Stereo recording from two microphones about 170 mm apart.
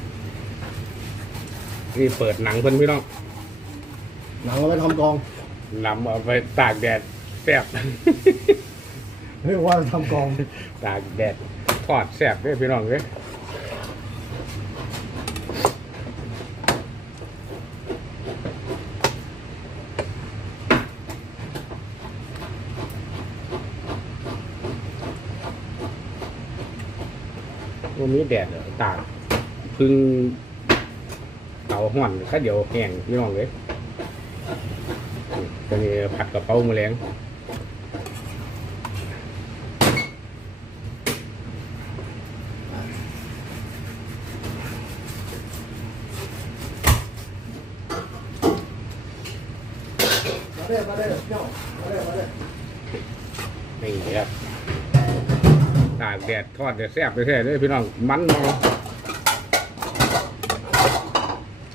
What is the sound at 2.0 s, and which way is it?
Speech, 5° right (ahead or behind).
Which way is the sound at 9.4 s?
15° right (ahead or behind).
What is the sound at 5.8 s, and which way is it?
Speech, 5° left (ahead or behind).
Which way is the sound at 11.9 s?
Centre (ahead or behind).